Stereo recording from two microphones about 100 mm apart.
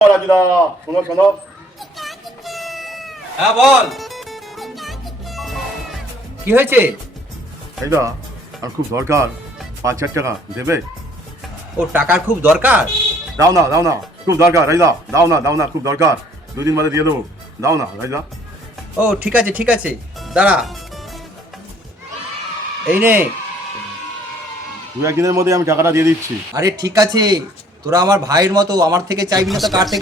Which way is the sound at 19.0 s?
15° right (ahead or behind).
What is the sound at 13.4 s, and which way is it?
Speech, 35° right (ahead or behind).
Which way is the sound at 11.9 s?
15° right (ahead or behind).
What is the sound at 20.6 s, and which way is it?
Music, centre (ahead or behind).